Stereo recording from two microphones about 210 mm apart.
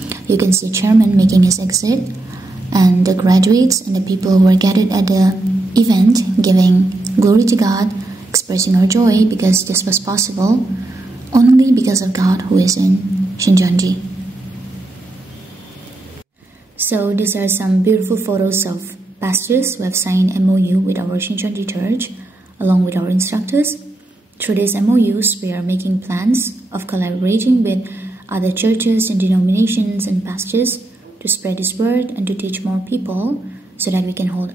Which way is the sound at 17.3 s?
10° right (ahead or behind).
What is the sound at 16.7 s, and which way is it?
A woman's voice, 10° right (ahead or behind).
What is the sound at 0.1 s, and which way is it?
A woman's voice, 15° right (ahead or behind).